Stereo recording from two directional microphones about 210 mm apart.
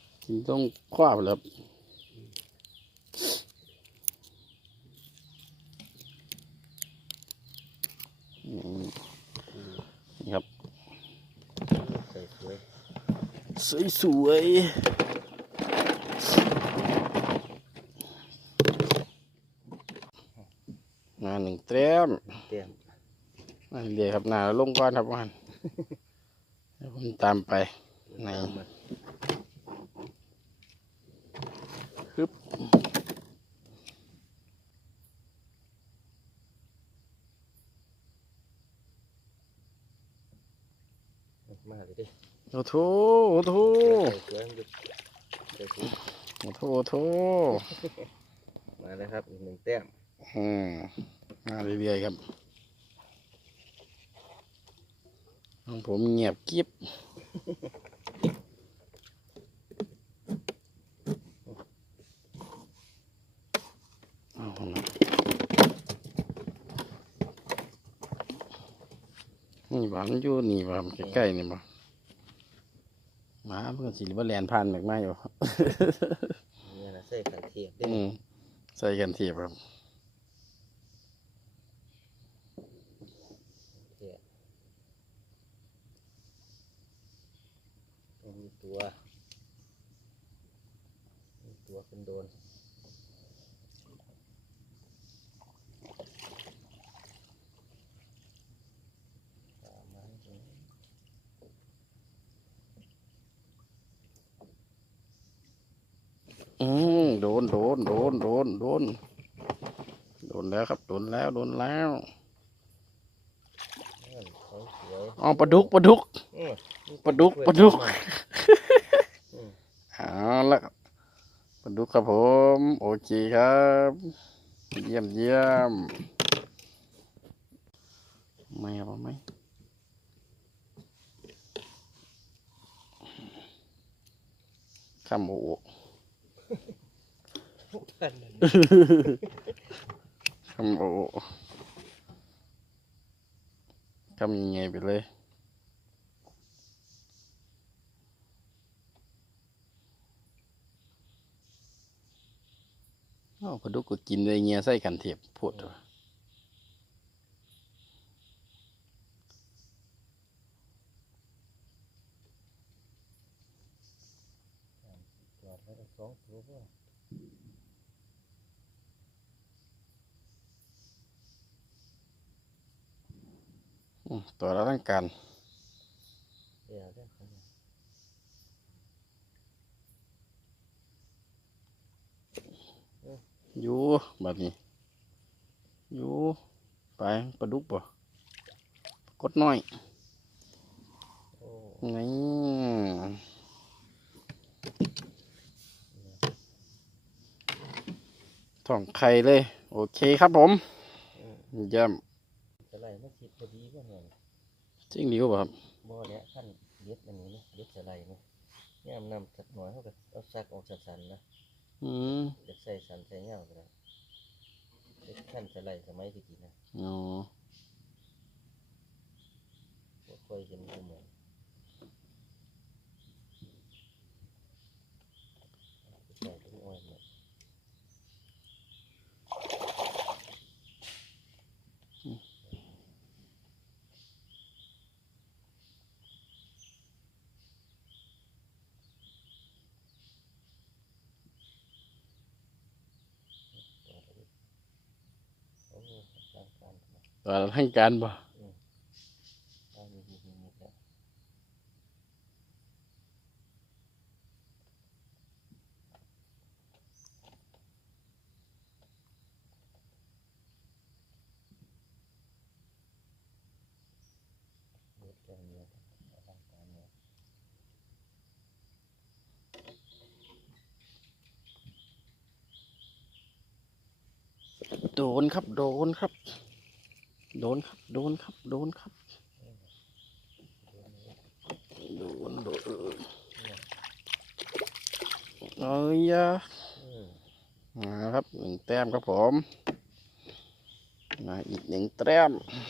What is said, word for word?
ต้องคว้าไปแล้วนี่ครับสวยสวยมาหนึ่งแต้มมาเดี๋ยวครับหน้าลงก่อนครับวันแล้วผมตามไปในฮึบมาเลยดิโอ้โหโอ้โหโอ้โหโอ้โหมาเลยครับอีกหนึ่งแต้มอืมมาเรื่อยๆครับของผมเงียบกิ๊บนี่บ้านอยู่นี่บ้านใกล้ๆนี่บ้านหมาเพื่อนสิริบแลนพันหนักมากอยู่นี่นะใส่กันเทียบอืมใส่กันเทียบครับมีตัวมีตัวเป็นโดนอืมโดนโดนโดนโดนโดนโดนแล้วครับโดนแล้วโดนแล้วอ๋อปลาดุกปลาดุกปลาดุกปลาดุกเอาละปลาดุกครับผมโอเคครับเยี่ยมเยี่ยมไม่เอาไหมข้ามโอ้คำโอ้คำยังไงไปเลยอ๋อปลาดุกก็กินได้เงี้ยใส่กันเทียบพูดว่าสองตัวป่ะตัวละตั้งการอยู่แบบนี้อยู่ไปปลาดุกป่ะกดน้อยนี่ท้องไข่เลยโอเคครับผมเยี่ยมอะไรไม่คิดพอดีก็เหรอจริงหรือเปล่าครับบ่เนี่ยขั้นเด็ดอันนี้นะเด็ดอะไรนะเนี่ยนำสักหน่อยเขาก็เอาซักออกจากสันนะอืมจะใส่สันใส่เงาก็ได้เด็ดขั้นอะไรสมัยที่กี่นะอ๋อก็ค่อยเห็นดูเหมือนใส่ถุงอ้อยเนี่ยตัวให้การบ่โดนครับโดนครับโดนครับโดนครับโดนครับโดนโดนเอ้ยอ่ะมาครับหนึ่งแต้มครับผมมาอีกหนึ่งแต้ม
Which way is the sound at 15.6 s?
10° right (ahead or behind).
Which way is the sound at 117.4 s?
5° right (ahead or behind).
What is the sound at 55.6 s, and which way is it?
Speech, centre (ahead or behind).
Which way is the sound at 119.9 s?
5° right (ahead or behind).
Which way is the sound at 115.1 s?
Centre (ahead or behind).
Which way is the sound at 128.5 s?
5° right (ahead or behind).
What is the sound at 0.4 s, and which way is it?
Speech, 20° right (ahead or behind).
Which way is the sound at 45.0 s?
30° left (ahead or behind).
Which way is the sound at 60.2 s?
20° right (ahead or behind).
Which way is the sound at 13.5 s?
15° right (ahead or behind).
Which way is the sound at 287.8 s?
Centre (ahead or behind).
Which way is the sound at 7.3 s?
20° right (ahead or behind).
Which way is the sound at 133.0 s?
Centre (ahead or behind).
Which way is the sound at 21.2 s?
Centre (ahead or behind).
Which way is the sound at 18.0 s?
10° right (ahead or behind).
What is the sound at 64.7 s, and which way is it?
Typing, 40° right (ahead or behind).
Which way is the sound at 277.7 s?
15° left (ahead or behind).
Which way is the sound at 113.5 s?
30° left (ahead or behind).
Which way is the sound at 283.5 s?
40° left (ahead or behind).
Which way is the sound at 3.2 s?
20° right (ahead or behind).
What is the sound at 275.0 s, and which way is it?
Speech, 5° right (ahead or behind).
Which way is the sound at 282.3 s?
40° left (ahead or behind).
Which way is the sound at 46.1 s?
Centre (ahead or behind).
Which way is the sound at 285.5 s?
5° right (ahead or behind).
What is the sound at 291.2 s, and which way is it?
Speech, centre (ahead or behind).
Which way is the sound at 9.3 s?
10° right (ahead or behind).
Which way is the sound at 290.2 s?
Centre (ahead or behind).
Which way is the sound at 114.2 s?
35° left (ahead or behind).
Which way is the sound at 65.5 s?
30° right (ahead or behind).